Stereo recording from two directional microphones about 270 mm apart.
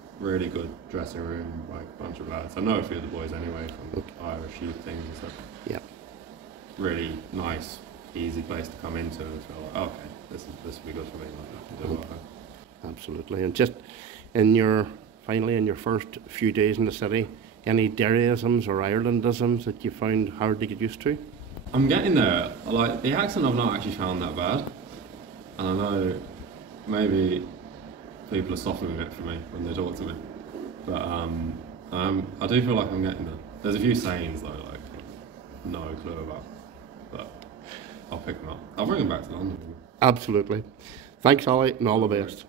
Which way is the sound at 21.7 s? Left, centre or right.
Right.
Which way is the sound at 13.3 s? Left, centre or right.
Centre.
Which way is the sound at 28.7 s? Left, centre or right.
Right.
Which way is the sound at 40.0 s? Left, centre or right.
Centre.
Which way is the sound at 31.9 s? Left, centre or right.
Right.